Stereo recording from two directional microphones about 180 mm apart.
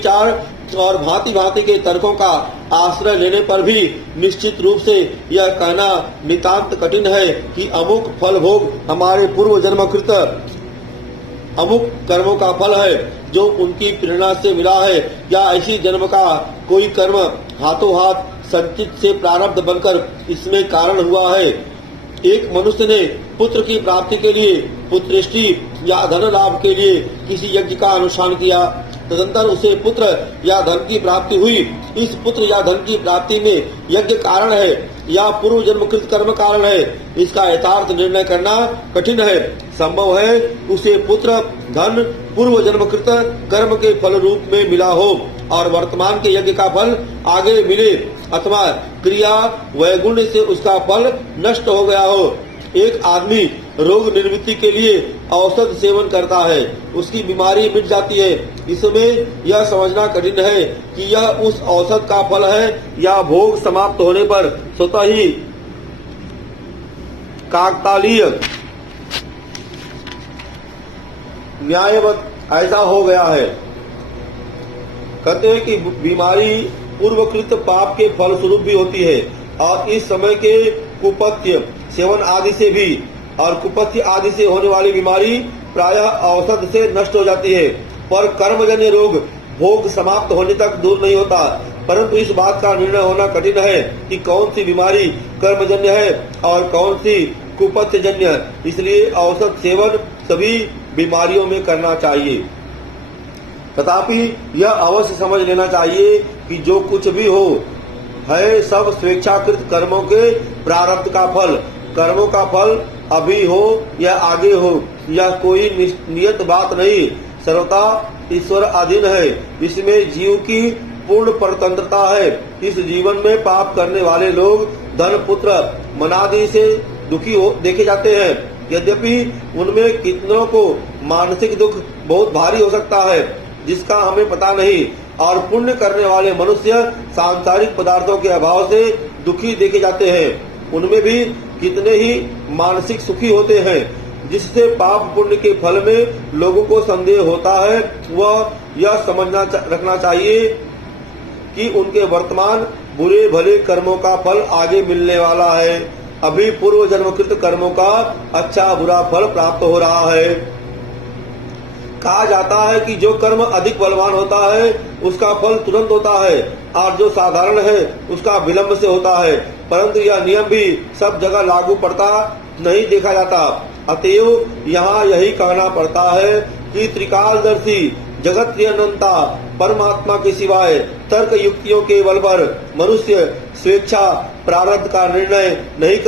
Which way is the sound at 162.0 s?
35° right (ahead or behind).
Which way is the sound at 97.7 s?
40° right (ahead or behind).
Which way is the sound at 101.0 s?
40° right (ahead or behind).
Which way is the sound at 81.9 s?
40° right (ahead or behind).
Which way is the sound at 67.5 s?
5° right (ahead or behind).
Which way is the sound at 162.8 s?
35° right (ahead or behind).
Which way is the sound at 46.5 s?
20° right (ahead or behind).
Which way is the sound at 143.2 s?
35° right (ahead or behind).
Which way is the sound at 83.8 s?
40° right (ahead or behind).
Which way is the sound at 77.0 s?
65° right (ahead or behind).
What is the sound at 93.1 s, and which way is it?
A man's voice, 40° right (ahead or behind).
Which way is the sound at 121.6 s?
35° right (ahead or behind).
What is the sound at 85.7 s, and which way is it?
A man's voice, 40° right (ahead or behind).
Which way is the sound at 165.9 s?
35° right (ahead or behind).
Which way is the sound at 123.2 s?
35° right (ahead or behind).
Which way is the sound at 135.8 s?
35° right (ahead or behind).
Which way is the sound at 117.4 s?
35° right (ahead or behind).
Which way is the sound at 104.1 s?
25° right (ahead or behind).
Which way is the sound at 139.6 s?
35° right (ahead or behind).